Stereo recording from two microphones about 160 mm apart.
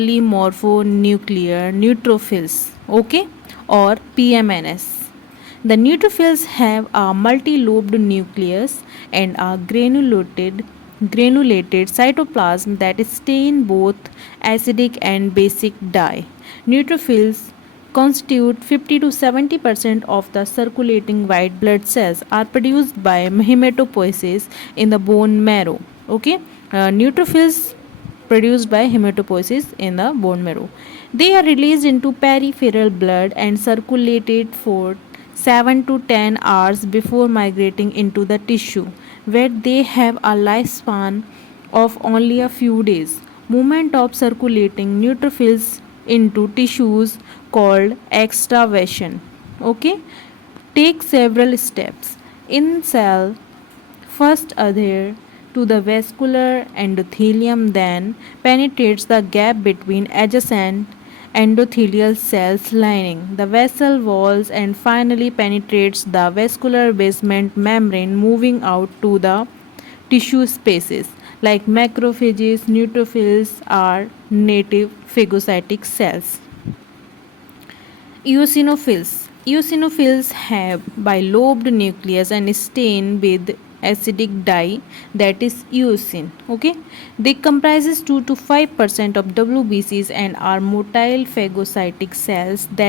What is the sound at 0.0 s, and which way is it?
Speech, 75° left (ahead or behind).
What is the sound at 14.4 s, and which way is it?
Speech, 75° left (ahead or behind).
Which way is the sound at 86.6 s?
70° left (ahead or behind).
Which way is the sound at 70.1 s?
70° left (ahead or behind).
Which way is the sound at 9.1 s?
75° left (ahead or behind).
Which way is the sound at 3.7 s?
70° left (ahead or behind).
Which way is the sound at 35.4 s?
85° left.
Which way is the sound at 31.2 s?
90° left.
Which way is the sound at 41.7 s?
75° left (ahead or behind).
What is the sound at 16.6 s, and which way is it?
A woman's voice, 75° left (ahead or behind).